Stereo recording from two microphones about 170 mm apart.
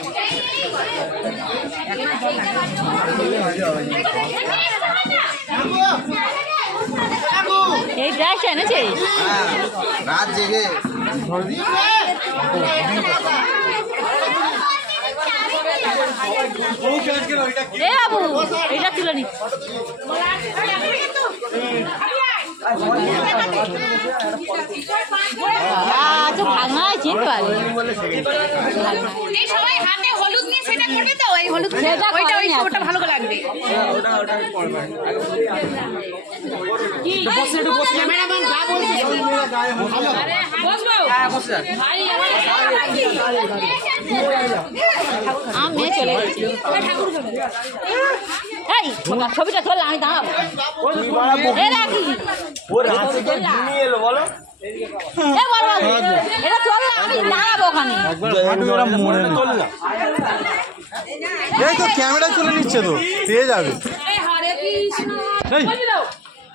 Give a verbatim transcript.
এই ব্রাশ এনেছিস? রাত জেগে এ বাবু এটা তুলে নি। আচ্ছা ভাঙা চিনতে পারি সবাই হাতে হলুদ নিয়ে সেটা করবে তো ওই হলুদ সেটা ওইটা ওই ওটা ভালো লাগবে ওটা ওটা করবে কি বসে একটু বসে ক্যামেরাম্যান যা বলছে আরে বসবো হ্যাঁ বসে ভাই আমি চলে গেছি ঠাকুর এই ছবিটা তোলা আমি দাঁড়াবো এ রাখি ও রাতে কে ঘুমিয়ে এলো বলো এ বল বল এটা চল না আমি দাঁড়াবো ওখানে একবার মরে না চল না এই তো ক্যামেরা চলে নিচ্ছে তো পেয়ে যাবে এই হরে কৃষ্ণ বলি দাও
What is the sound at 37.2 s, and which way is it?
A woman's voice, 30° left (ahead or behind).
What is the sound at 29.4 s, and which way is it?
Speech, 55° right (ahead or behind).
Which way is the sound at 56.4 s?
15° left (ahead or behind).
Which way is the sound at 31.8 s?
20° right (ahead or behind).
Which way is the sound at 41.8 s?
40° right (ahead or behind).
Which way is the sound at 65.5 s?
75° right (ahead or behind).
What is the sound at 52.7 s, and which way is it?
Speech, 25° left (ahead or behind).